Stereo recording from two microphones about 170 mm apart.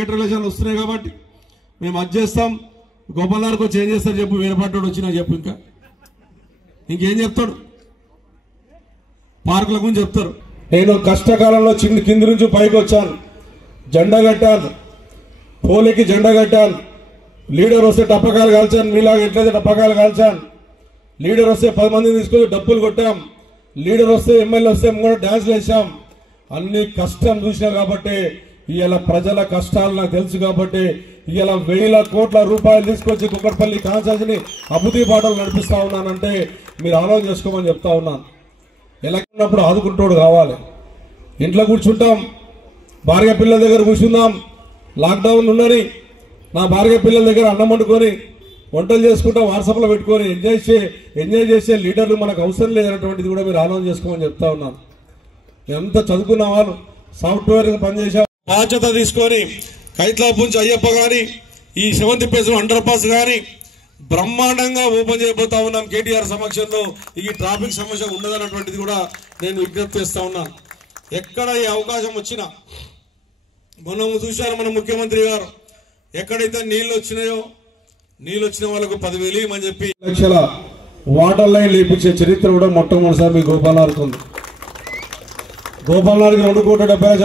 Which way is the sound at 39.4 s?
Centre (ahead or behind).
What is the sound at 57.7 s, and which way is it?
A man's voice, 10° right (ahead or behind).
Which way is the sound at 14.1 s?
Centre (ahead or behind).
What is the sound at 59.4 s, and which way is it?
A man's voice, centre (ahead or behind).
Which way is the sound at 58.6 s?
40° left (ahead or behind).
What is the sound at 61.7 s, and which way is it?
A man's voice, 45° left (ahead or behind).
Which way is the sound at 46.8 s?
Centre (ahead or behind).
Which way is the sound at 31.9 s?
10° right (ahead or behind).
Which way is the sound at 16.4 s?
20° right (ahead or behind).